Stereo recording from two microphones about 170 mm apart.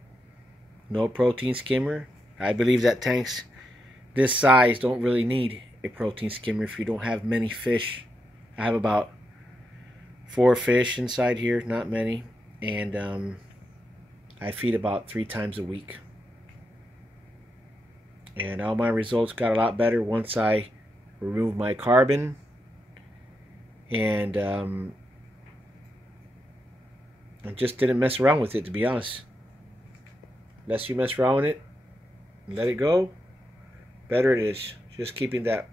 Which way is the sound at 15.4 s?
30° right (ahead or behind).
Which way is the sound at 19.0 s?
30° right (ahead or behind).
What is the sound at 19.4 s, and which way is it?
Speech, 10° right (ahead or behind).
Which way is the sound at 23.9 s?
10° right (ahead or behind).